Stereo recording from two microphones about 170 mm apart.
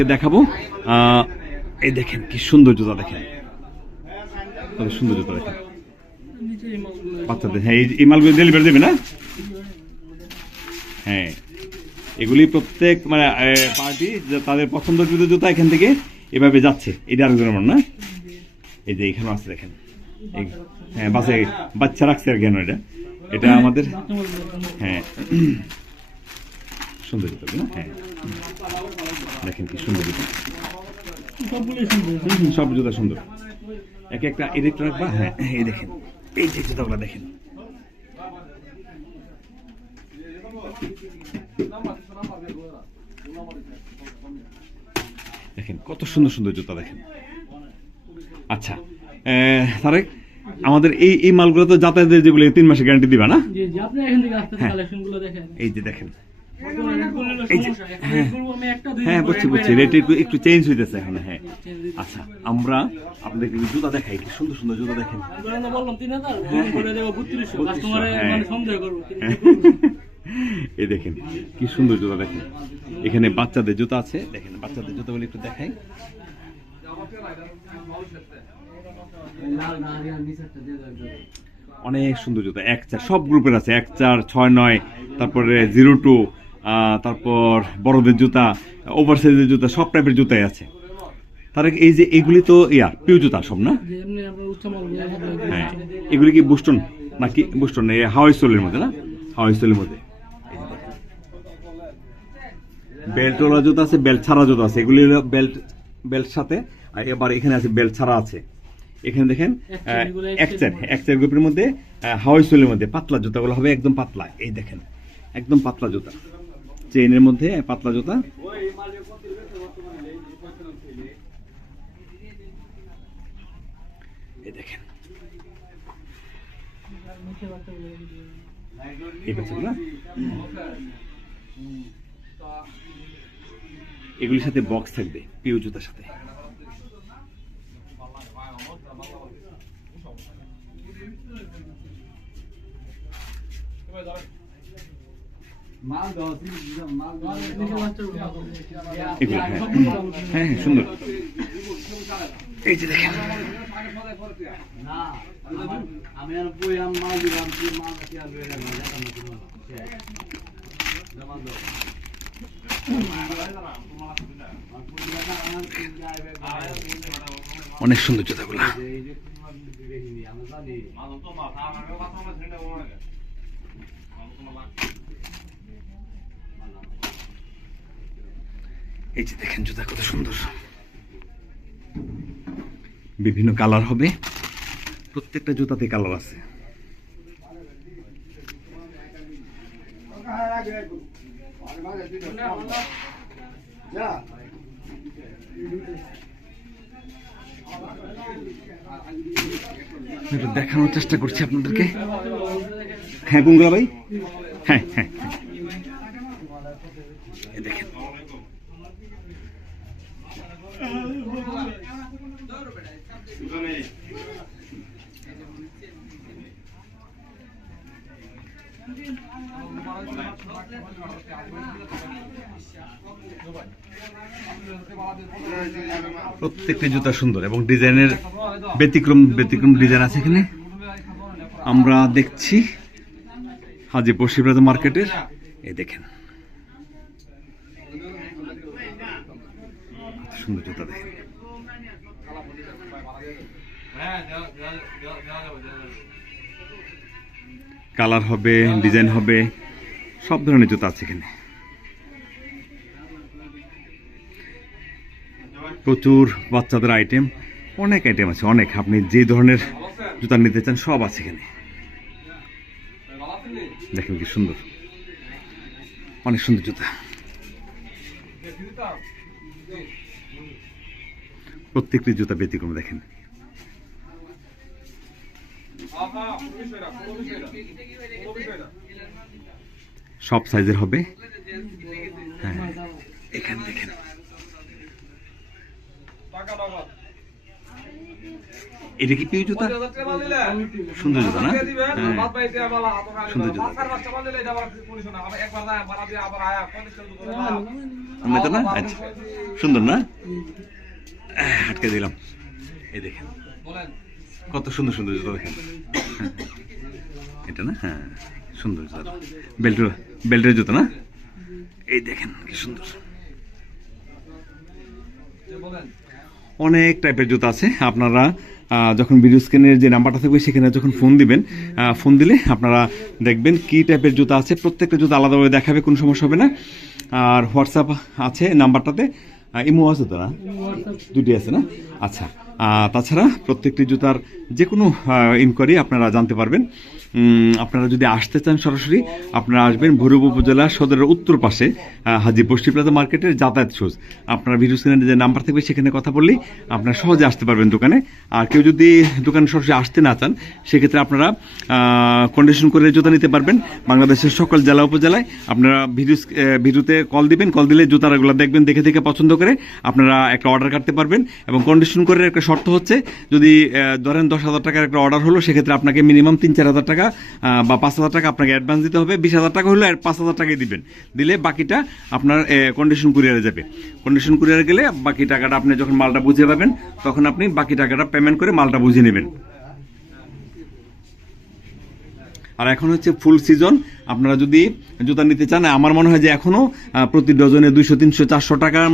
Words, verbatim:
দেখাবো। এই দেখেন কি সুন্দর জুতা, দেখেন কত সুন্দর জুতা দেখেন বাচ্চাদের। হ্যাঁ এই মালগুলো ডেলিভারি দেবে না? হ্যাঁ এগুলি প্রত্যেক মানে পার্টি তাদের পছন্দের জুতা এখান থেকে এভাবে যাচ্ছে। এটা আরেকজনের মন না, এই যে এখানে আছে দেখেন। হ্যাঁ বাসে বাচ্চা রাখছে আর কেন এটা এটা আমাদের। হ্যাঁ সুন্দর জুতা না? হ্যাঁ দেখেন কি সুন্দর জুতা, সব জুতা সুন্দর। এক একটা ইলেকট্রনিক বা হ্যাঁ এই দেখেন এই যে জুতাগুলো দেখেন দেখেন কত সুন্দর সুন্দর জুতা দেখেন। আচ্ছা তারেক, আমাদের এই এই মালগুলো তো যাতায়াতের যেগুলো তিন মাসের গ্যারান্টি দিবা না? এই যে দেখেন হ্যাঁ বুঝছি বুঝছি রেট একটু চেঞ্জ হইতেছে এখন। হ্যাঁ আচ্ছা আমরা আপনাদেরকে জুতা দেখাই, কি সুন্দর সুন্দর জুতা দেখেন। এই দেখেন কি সুন্দর জুতা দেখেন, এখানে বাচ্চাদের জুতা আছে। দেখেন বাচ্চাদের জুতা বলে একটু দেখাই। অনেক সুন্দর জুতা, এক চার সব গ্রুপের আছে, এক চার ছয় নয়, তারপরে জিরো টু, তারপর বড়দের জুতা, ওভার সাইজের জুতা, সব টাইপের জুতাই আছে। তার এই যে এগুলি তো ইয়া পিউ জুতা সব না? হ্যাঁ এগুলি কি বুস্টন নাকি? বুস্টন হাওয়াই সোলের মধ্যে না? হাওয়াই সোলের মধ্যে বেল্টওয়ালা জুতা আছে, বেল্ট ছাড়া জুতা আছে। এগুলি হলো বেল্ট বেল্ট সাথে, আর এবার এখানে আছে বেল্ট ছাড়া আছে। এখানে দেখেন এক চার এক চার গ্রুপের মধ্যে হাওয়াই সোলের মধ্যে পাতলা জুতাগুলো হবে একদম পাতলা। এই দেখেন একদম পাতলা জুতা, চেইনের মধ্যে পাতলা জুতা। এই দেখেন এই বাচ্চাগুলো, এগুলির সাথে বক্স থাকবে পিউ জুতার সাথে। হ্যাঁ হ্যাঁ সুন্দর। এই যে দেখেন অনেক সুন্দর জুতাগুলো। এই যে দেখেন জুতা কত সুন্দর, বিভিন্ন কালার হবে, প্রত্যেকটা জুতাতে কালার আছে। দেখানোর চেষ্টা করছি আপনাদেরকে। হ্যাঁ গুঙ্গা ভাই, হ্যাঁ হ্যাঁ দেখেন প্রত্যেকটি জুতা সুন্দর এবং ডিজাইনের ব্যতিক্রম ব্যতিক্রম ডিজাইন আছে এখানে। আমরা দেখছি হাজিপুর শিবরাজ মার্কেটের, এই দেখেন সুন্দর জুতা দেখেন। কালার হবে, ডিজাইন হবে, সব ধরনের জুতা আছে এখানে। প্রচুর বাচ্চাদের আইটেম, অনেক আইটেম আছে, অনেক। আপনি যে ধরনের জুতা নিতে চান সব আছে এখানে। দেখেন কি সুন্দর, অনেক সুন্দর জুতা। প্রত্যেকটি জুতা ব্যতিক্রম দেখেন। সব সাইজের হবে। হ্যাঁ এখানে দেখেন এটা কি পিউ জুতা? সুন্দর জুতা না? সুন্দর জুতা না? আচ্ছা সুন্দর না? আটকে দিলাম। এই দেখেন কত সুন্দর সুন্দর জুতা দেখেন। এটা না? হ্যাঁ সুন্দর জুতা, বেল্টের বেল্টের জুতা না? এই দেখেন কি সুন্দর। অনেক টাইপের জুতা আছে। আপনারা যখন ভিডিও স্ক্রিনের যে নাম্বারটা থাকবে সেখানে যখন ফোন দিবেন, ফোন দিলে আপনারা দেখবেন কি টাইপের জুতা আছে। প্রত্যেকটা জুতা আলাদাভাবে দেখাবে, কোনো সমস্যা হবে না। আর হোয়াটসঅ্যাপ আছে নাম্বারটাতে, ইমো আছে তো না? দুটি আছে না? আচ্ছা। তাছাড়া প্রত্যেকটি জুতার যে কোনো ইনকোয়ারি আপনারা জানতে পারবেন। আপনারা যদি আসতে চান সরাসরি আপনারা আসবেন ভৈরব উপজেলা সদরের উত্তর পাশে হাজিপুর শিবরাজ মার্কেটের যাতায়াত সোজ। আপনার ভিডিও স্ক্রিনে যে নাম্বার থাকবে সেখানে কথা বললেই আপনারা সহজে আসতে পারবেন দোকানে। আর কেউ যদি দোকানে সরাসরি আসতে না চান সেক্ষেত্রে আপনারা কন্ডিশন করে জুতা নিতে পারবেন বাংলাদেশের সকল জেলা উপজেলায়। আপনারা ভিডিও ভিডিওতে কল দিবেন, কল দিলে জুতাগুলো দেখবেন, দেখে দেখে পছন্দ করে আপনারা একটা অর্ডার কাটতে পারবেন। এবং কন্ডিশন করে একটা শর্ত হচ্ছে, যদি ধরেন দশ হাজার টাকার একটা অর্ডার হলো সেক্ষেত্রে আপনাকে মিনিমাম তিন চার হাজার টাকা বা পাঁচ হাজার টাকা আপনাকে অ্যাডভান্স দিতে হবে। বিশ হাজার টাকা হলে পাঁচ হাজার টাকাই দিবেন, দিলে বাকিটা আপনার কন্ডিশন কুরিয়ারে যাবে। কন্ডিশন কুরিয়ারে গেলে বাকি টাকাটা আপনি যখন মালটা বুঝে পাবেন তখন আপনি বাকি টাকাটা পেমেন্ট করে মালটা বুঝে নেবেন। আর এখন হচ্ছে ফুল সিজন। আপনারা যদি জুতা নিতে চান, আমার মনে হয় যে এখনো প্রতি ডজনে দুইশো তিনশো চারশো টাকা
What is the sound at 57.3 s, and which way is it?
A man's voice, 10° left (ahead or behind).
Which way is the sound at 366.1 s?
15° left (ahead or behind).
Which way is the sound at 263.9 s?
10° left (ahead or behind).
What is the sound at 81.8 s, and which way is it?
Speech, centre (ahead or behind).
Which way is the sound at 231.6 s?
Centre (ahead or behind).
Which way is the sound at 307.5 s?
10° right (ahead or behind).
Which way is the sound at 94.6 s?
55° right (ahead or behind).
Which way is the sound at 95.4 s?
Centre (ahead or behind).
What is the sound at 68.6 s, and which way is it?
A man's voice, 45° right (ahead or behind).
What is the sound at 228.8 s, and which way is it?
A man's voice, centre (ahead or behind).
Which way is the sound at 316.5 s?
Centre (ahead or behind).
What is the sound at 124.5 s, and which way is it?
A man's voice, centre (ahead or behind).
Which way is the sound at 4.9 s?
10° left (ahead or behind).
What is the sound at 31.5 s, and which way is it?
Speech, 50° right (ahead or behind).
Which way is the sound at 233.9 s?
Centre (ahead or behind).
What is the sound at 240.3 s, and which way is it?
Speech, 15° left (ahead or behind).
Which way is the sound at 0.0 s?
Centre (ahead or behind).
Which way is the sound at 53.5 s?
50° left (ahead or behind).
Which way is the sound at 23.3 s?
Centre (ahead or behind).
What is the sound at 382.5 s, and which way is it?
Speech, 5° left (ahead or behind).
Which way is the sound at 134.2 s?
5° right (ahead or behind).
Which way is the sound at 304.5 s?
Centre (ahead or behind).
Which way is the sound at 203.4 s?
25° left (ahead or behind).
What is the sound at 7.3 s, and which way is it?
Speech, centre (ahead or behind).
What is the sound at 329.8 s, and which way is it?
Speech, 25° left (ahead or behind).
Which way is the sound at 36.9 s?
Centre (ahead or behind).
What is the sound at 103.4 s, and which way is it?
A man's voice, 20° left (ahead or behind).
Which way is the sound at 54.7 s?
40° left (ahead or behind).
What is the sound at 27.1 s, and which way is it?
Speech, 10° right (ahead or behind).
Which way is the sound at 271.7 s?
10° left (ahead or behind).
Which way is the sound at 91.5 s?
10° right (ahead or behind).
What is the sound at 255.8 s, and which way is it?
Speech, 5° left (ahead or behind).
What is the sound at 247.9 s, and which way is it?
A man's voice, 5° left (ahead or behind).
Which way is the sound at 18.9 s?
5° left (ahead or behind).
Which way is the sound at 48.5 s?
Centre (ahead or behind).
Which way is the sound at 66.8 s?
35° right (ahead or behind).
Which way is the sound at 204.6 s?
5° right (ahead or behind).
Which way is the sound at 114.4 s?
Centre (ahead or behind).